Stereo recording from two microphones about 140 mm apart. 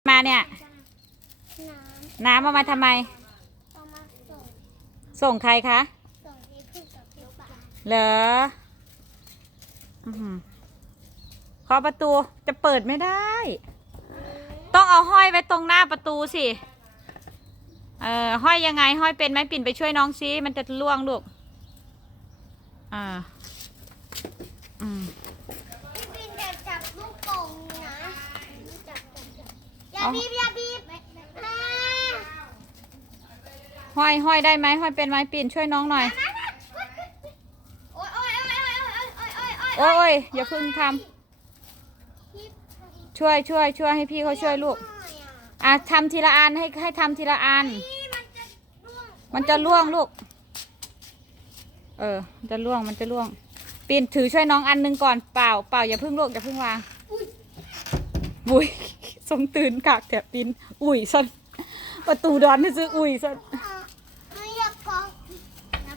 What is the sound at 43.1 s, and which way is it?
Speech, 20° right (ahead or behind).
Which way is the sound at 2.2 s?
15° right (ahead or behind).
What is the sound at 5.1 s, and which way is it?
A woman's voice, 20° right (ahead or behind).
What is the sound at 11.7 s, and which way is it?
A woman's voice, 15° right (ahead or behind).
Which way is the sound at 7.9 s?
25° right (ahead or behind).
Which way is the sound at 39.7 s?
20° right (ahead or behind).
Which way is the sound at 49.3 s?
20° right (ahead or behind).